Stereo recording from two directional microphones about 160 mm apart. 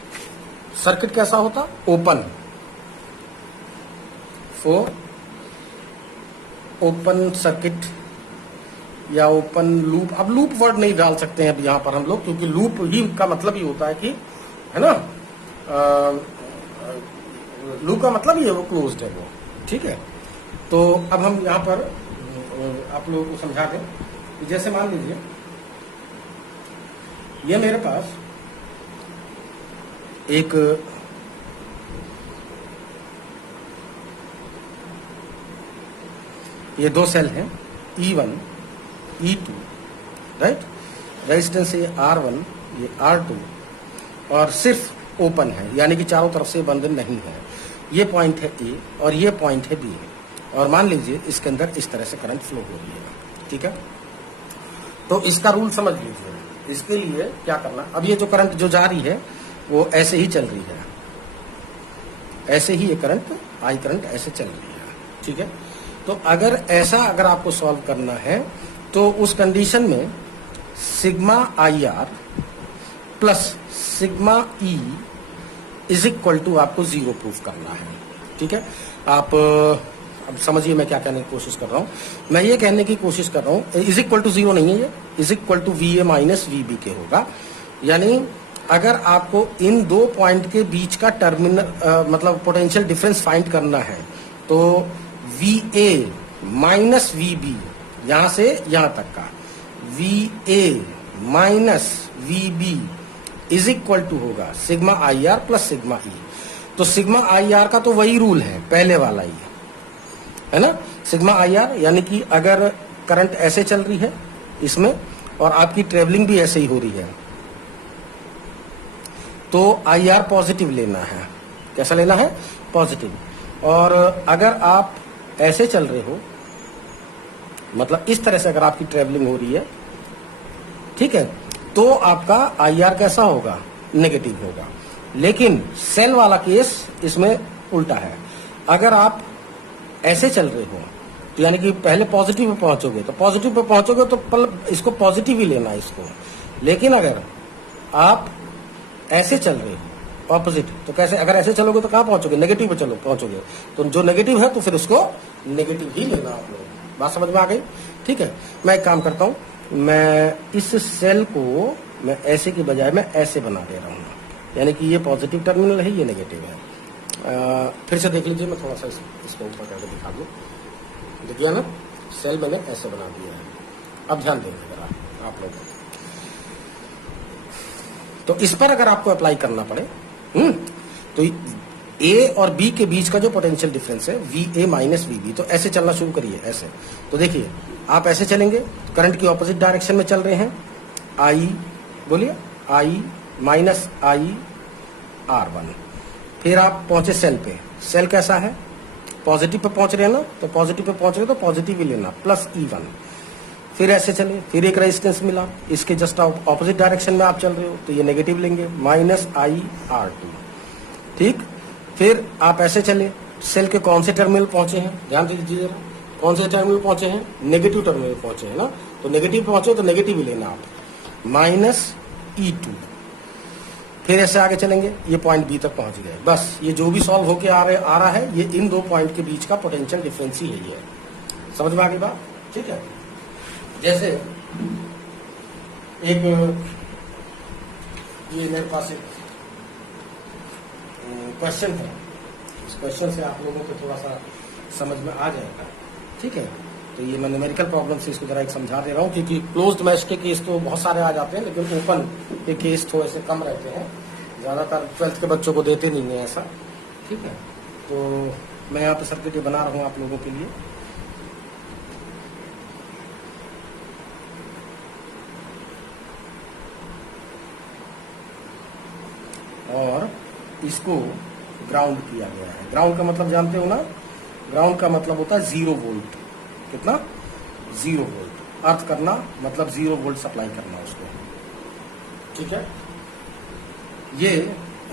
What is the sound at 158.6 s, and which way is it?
A man's voice, 80° right.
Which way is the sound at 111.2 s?
60° right (ahead or behind).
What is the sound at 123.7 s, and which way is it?
Speech, 40° right (ahead or behind).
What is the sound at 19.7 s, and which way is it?
Speech, 50° right (ahead or behind).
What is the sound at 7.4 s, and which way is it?
Speech, 90° right.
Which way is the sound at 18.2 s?
15° right (ahead or behind).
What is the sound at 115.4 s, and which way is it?
Speech, 60° right (ahead or behind).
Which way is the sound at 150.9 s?
40° right (ahead or behind).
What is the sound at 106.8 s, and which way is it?
Speech, 60° right (ahead or behind).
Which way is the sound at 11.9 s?
40° right (ahead or behind).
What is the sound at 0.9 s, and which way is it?
Speech, 25° right (ahead or behind).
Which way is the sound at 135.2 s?
45° right (ahead or behind).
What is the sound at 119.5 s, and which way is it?
Speech, 60° right (ahead or behind).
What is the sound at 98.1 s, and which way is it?
A man's voice, 70° right (ahead or behind).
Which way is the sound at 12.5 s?
15° right (ahead or behind).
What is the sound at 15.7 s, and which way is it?
A man's voice, 5° right (ahead or behind).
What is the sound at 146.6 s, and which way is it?
A man's voice, 45° right (ahead or behind).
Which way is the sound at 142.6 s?
45° right (ahead or behind).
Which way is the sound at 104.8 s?
65° right (ahead or behind).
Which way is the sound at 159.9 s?
55° right (ahead or behind).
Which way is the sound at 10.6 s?
85° right.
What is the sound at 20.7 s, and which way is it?
Speech, 90° right.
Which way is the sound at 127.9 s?
45° right (ahead or behind).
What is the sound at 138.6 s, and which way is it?
Speech, 40° right (ahead or behind).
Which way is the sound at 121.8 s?
45° right (ahead or behind).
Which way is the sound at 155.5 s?
30° right (ahead or behind).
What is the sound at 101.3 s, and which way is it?
A man's voice, 70° right (ahead or behind).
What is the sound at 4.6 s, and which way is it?
A man's voice, 75° right (ahead or behind).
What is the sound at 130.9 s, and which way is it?
Speech, 45° right (ahead or behind).